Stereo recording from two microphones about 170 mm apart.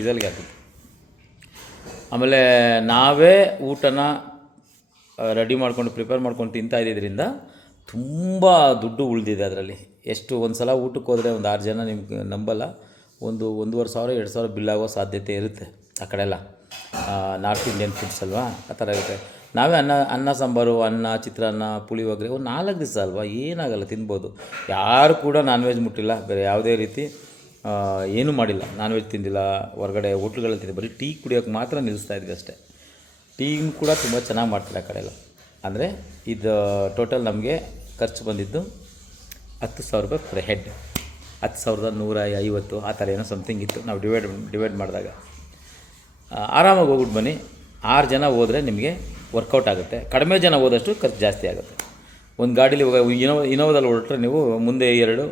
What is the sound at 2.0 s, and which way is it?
Speech, 15° left (ahead or behind).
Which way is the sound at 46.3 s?
15° left (ahead or behind).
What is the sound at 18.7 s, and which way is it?
Speech, 15° left (ahead or behind).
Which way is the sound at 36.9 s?
15° left (ahead or behind).